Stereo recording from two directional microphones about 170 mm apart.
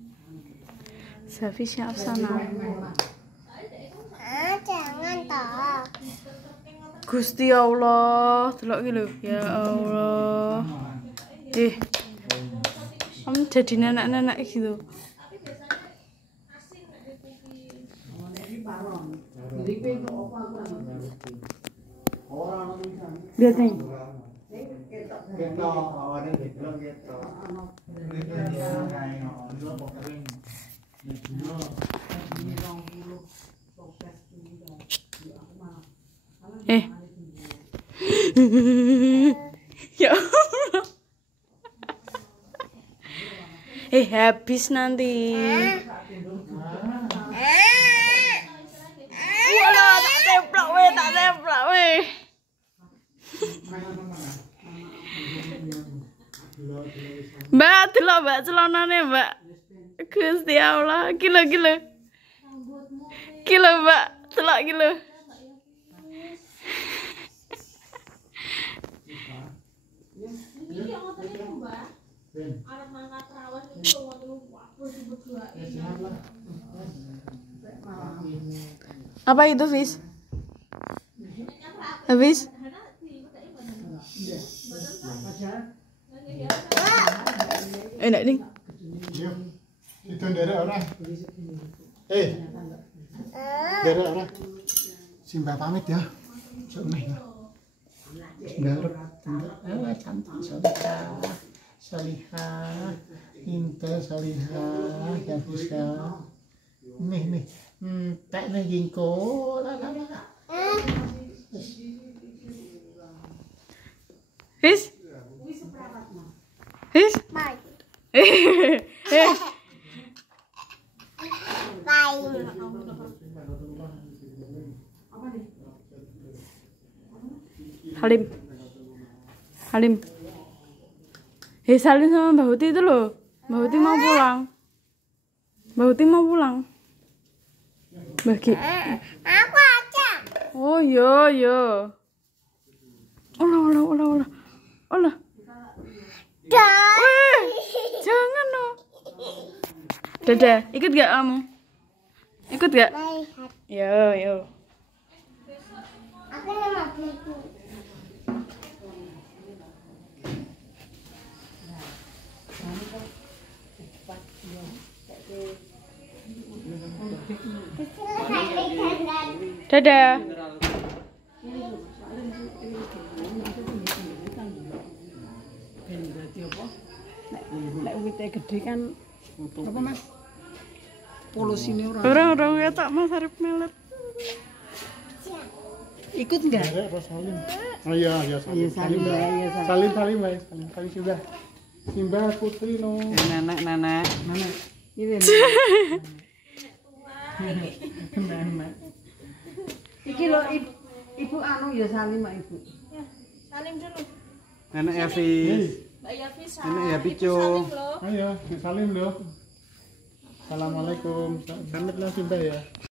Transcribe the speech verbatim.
Selfie siap sana. Ah, jangan toh. Gusti Allah, delok iki lho. Ya Allah. Eh. Kamu jadi nenek-nenek gitu. Lihat nih. Eh. Ya Allah. Eh, habis nanti. Walah, tak templak weh, tak templak weh. Mbak, delok Mbak celanane, Mbak. Gusti Allah, kilo kilo. Kilo, Mbak, delok kilo. Iki ngoten iki, Mbak. Arep mangkat rawon iki wong waduh diberdoain. Apa itu, Fis? Habis? Enak nih. Itu derek orang. Eh. Derek orang. Simbah pamit ya. Someh ya. Ngarep. Eh, cantik solihah. Solihah. Inta solihah. Ya bisa. Nih nih. Hmm, tak nih jingko. Lah lah lah. Fis? Fis? Bye. Eh. Bye. Halim. Halim. Hei, Salim sama Mbak Huti itu loh. Mbak Huti mau pulang. Mbak Huti mau pulang. Bagi. Aku aja. Oh, yo yo. Olah, olah, olah, olah. Olah. Weh, jangan loh. Dadah, ikut gak kamu? Ikut gak? Yo, yo. Aku nama buku. Dadah. Nek wite gede kan apa Mas? Polusine ora. Ora-ora ketok Mas arep melet. Ikut enggak? Salim. Oh iya, ya Salim. Salim, Salim, Salim, Mas. Salim, Salim sudah. Simbah Putri no. Nenek, nenek, nenek. Ini nenek. Nenek. Iki lho ibu, ibu anu ya Salim mak ibu. Ya, Salim dulu. Nenek Yafis. Mbak Yafis. Nenek ya Pico. Ayo, Salim lho. Assalamualaikum. Selamat lah Simbah ya.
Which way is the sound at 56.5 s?
5° left (ahead or behind).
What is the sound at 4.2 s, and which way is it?
Babbling, 15° left (ahead or behind).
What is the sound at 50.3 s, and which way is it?
Whimper, 15° left (ahead or behind).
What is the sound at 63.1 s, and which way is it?
A woman's voice, 5° left (ahead or behind).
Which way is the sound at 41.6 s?
5° left (ahead or behind).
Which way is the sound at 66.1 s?
5° left (ahead or behind).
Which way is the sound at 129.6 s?
5° left (ahead or behind).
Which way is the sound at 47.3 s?
40° left (ahead or behind).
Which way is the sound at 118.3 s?
5° left (ahead or behind).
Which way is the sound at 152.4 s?
10° left (ahead or behind).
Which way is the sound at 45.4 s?
30° left (ahead or behind).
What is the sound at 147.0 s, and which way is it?
Babbling, centre (ahead or behind).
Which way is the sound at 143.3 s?
Centre (ahead or behind).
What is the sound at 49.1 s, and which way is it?
Babbling, 65° left (ahead or behind).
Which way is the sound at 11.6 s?
Centre (ahead or behind).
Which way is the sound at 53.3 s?
5° left (ahead or behind).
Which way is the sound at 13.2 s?
15° left (ahead or behind).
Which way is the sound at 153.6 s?
5° left (ahead or behind).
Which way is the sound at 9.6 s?
5° right (ahead or behind).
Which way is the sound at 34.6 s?
10° left (ahead or behind).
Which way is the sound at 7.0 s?
10° left (ahead or behind).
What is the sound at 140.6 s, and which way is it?
Speech, 20° left (ahead or behind).